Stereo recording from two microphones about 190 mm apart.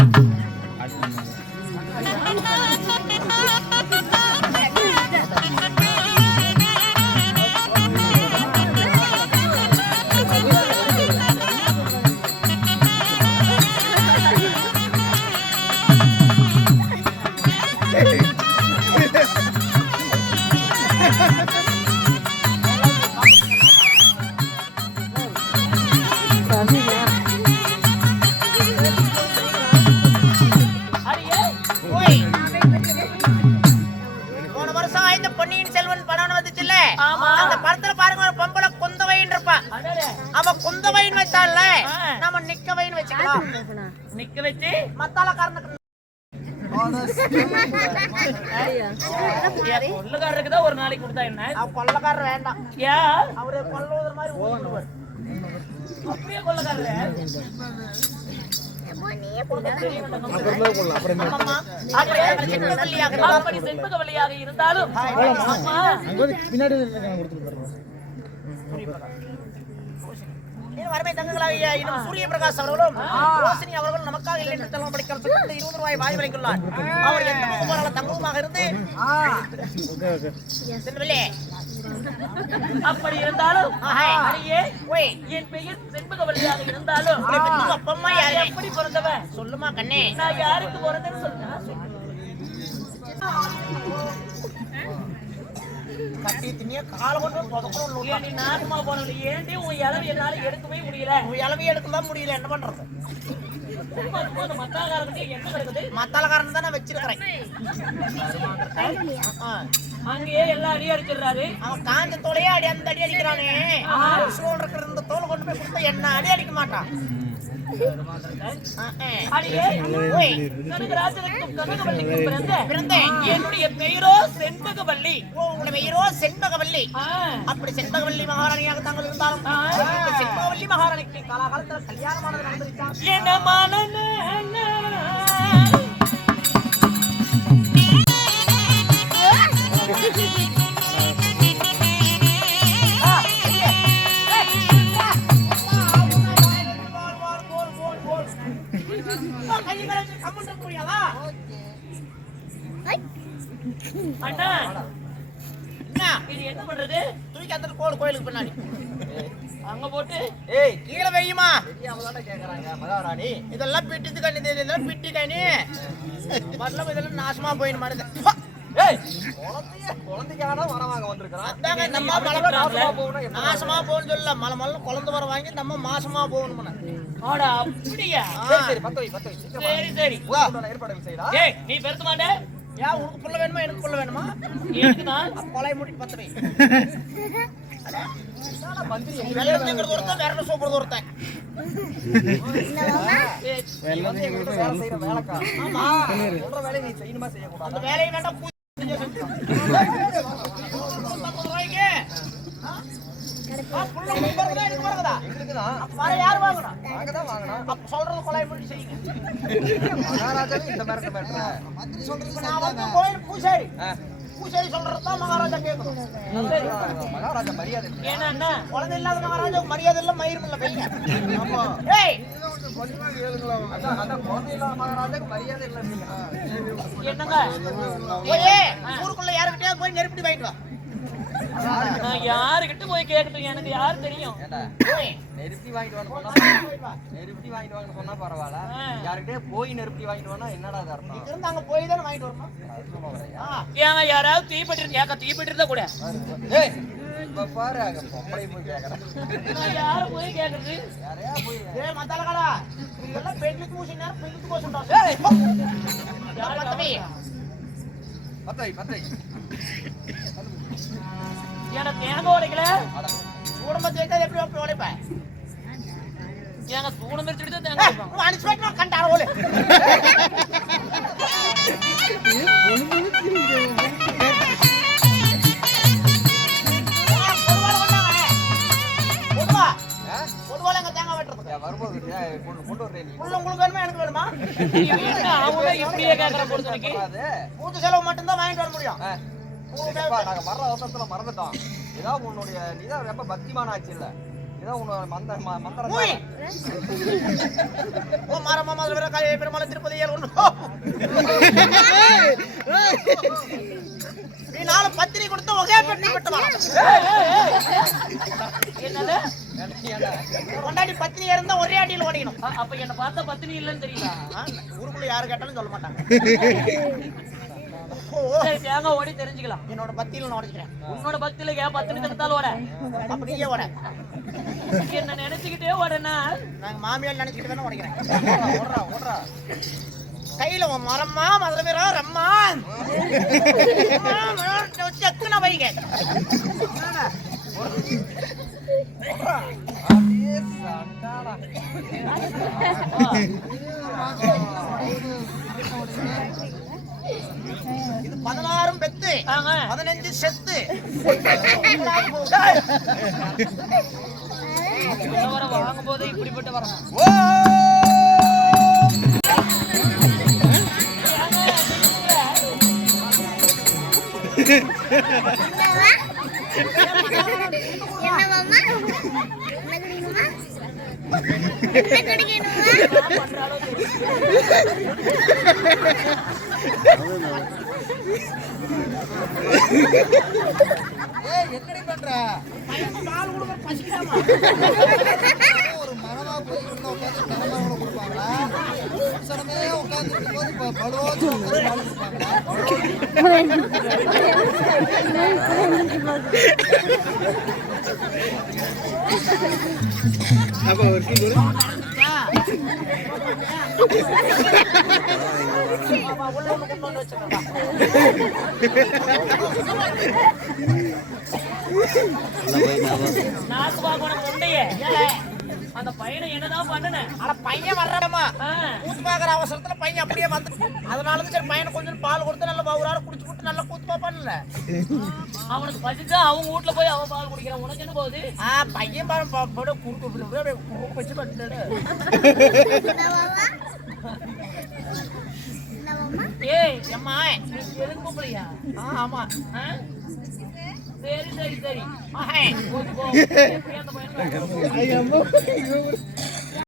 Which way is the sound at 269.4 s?
65° left (ahead or behind).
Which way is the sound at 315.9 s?
60° left (ahead or behind).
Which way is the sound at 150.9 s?
5° left (ahead or behind).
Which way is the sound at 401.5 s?
5° left (ahead or behind).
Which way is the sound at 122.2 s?
20° left (ahead or behind).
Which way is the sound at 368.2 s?
55° left (ahead or behind).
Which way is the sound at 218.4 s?
20° left (ahead or behind).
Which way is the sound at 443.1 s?
65° left (ahead or behind).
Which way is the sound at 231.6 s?
30° left (ahead or behind).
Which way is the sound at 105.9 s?
15° left (ahead or behind).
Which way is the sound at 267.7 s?
20° left (ahead or behind).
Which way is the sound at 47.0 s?
60° left (ahead or behind).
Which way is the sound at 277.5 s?
10° left (ahead or behind).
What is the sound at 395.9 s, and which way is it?
Speech, 60° left (ahead or behind).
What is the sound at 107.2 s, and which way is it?
Speech, 65° left (ahead or behind).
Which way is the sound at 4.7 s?
10° left (ahead or behind).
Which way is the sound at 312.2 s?
Centre (ahead or behind).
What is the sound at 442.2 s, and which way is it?
Speech, 5° right (ahead or behind).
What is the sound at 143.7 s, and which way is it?
Music, 30° left (ahead or behind).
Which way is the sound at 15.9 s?
5° left (ahead or behind).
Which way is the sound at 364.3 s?
55° left (ahead or behind).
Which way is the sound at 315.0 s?
20° left (ahead or behind).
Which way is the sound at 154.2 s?
10° right (ahead or behind).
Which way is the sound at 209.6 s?
40° left (ahead or behind).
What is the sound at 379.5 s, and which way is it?
Speech, 60° left (ahead or behind).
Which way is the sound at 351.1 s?
60° left (ahead or behind).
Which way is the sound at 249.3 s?
60° left (ahead or behind).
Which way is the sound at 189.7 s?
25° left (ahead or behind).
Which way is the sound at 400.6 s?
55° left (ahead or behind).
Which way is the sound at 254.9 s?
25° left (ahead or behind).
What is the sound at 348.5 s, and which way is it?
Speech, 5° right (ahead or behind).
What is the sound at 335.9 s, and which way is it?
Speech, 70° left (ahead or behind).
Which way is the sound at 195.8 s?
30° left (ahead or behind).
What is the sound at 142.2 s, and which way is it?
Music, 30° left (ahead or behind).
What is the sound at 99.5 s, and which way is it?
Speech, 20° left (ahead or behind).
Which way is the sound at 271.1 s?
35° left (ahead or behind).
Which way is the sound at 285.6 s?
5° left (ahead or behind).